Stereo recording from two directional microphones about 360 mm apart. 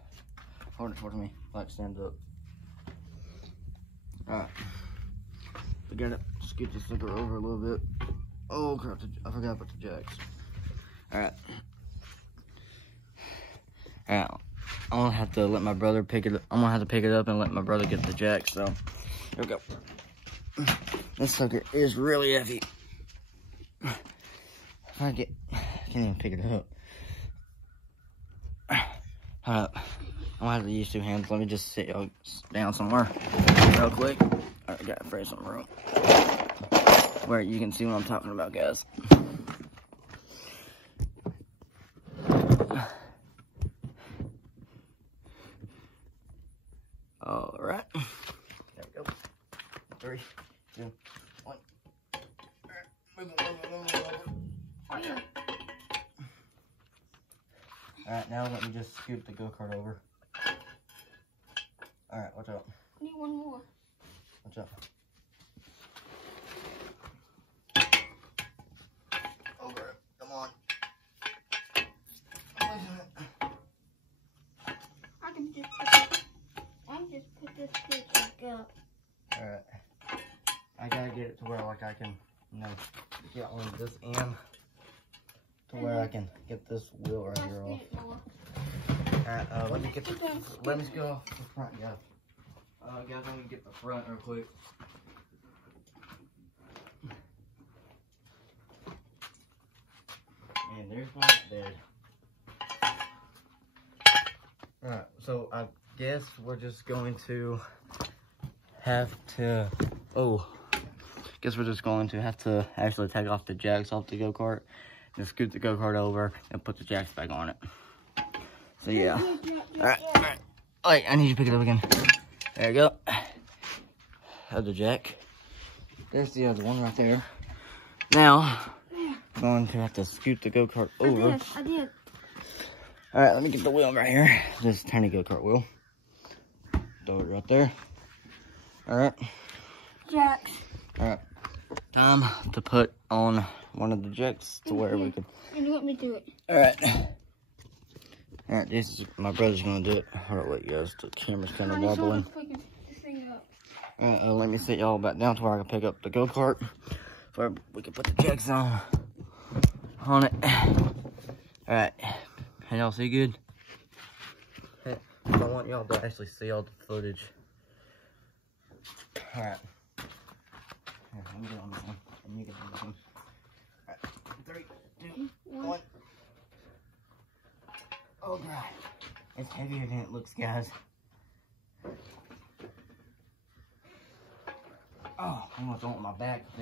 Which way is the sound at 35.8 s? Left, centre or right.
Centre.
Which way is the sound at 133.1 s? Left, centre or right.
Centre.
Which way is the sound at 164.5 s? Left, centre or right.
Left.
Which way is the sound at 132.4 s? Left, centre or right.
Centre.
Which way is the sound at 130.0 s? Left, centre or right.
Centre.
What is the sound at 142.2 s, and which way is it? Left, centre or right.
Speech, centre.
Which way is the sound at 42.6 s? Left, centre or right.
Centre.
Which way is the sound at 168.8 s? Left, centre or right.
Centre.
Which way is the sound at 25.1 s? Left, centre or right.
Centre.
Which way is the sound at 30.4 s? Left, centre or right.
Centre.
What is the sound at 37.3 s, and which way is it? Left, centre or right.
Speech, centre.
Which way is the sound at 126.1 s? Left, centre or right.
Right.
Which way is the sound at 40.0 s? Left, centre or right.
Centre.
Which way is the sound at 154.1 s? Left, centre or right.
Centre.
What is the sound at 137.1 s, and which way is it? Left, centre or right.
Speech, centre.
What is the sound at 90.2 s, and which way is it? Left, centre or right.
Speech, centre.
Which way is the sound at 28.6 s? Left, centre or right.
Centre.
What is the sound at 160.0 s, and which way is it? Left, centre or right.
Speech, centre.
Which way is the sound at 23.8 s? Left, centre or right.
Centre.